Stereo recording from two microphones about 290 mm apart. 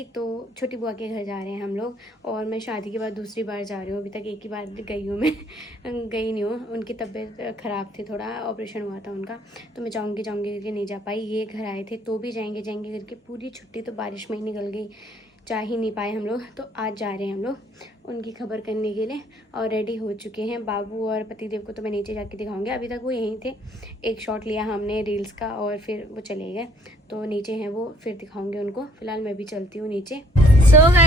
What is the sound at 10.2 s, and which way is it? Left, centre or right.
A woman's voice, centre.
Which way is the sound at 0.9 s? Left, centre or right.
Centre.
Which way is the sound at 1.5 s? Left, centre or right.
Centre.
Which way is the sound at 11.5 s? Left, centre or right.
Centre.